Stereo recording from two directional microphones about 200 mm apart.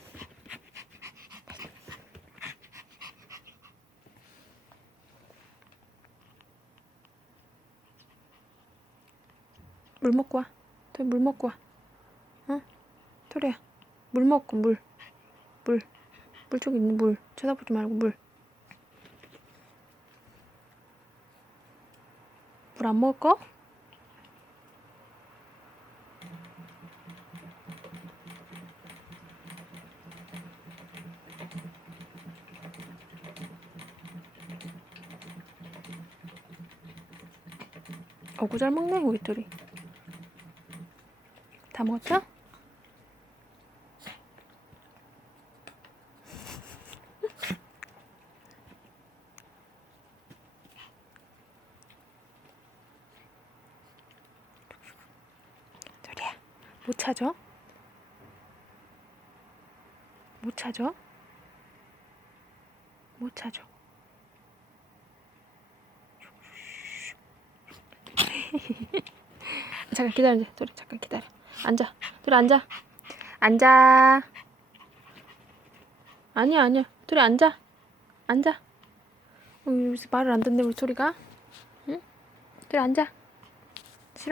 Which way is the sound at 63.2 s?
15° right (ahead or behind).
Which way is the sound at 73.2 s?
10° right (ahead or behind).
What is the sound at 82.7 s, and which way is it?
A woman's voice, 10° left (ahead or behind).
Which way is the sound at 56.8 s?
10° right (ahead or behind).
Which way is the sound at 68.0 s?
30° right (ahead or behind).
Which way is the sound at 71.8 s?
30° right (ahead or behind).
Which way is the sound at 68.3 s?
10° right (ahead or behind).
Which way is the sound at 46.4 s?
5° left (ahead or behind).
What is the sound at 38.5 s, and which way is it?
Speech, 10° right (ahead or behind).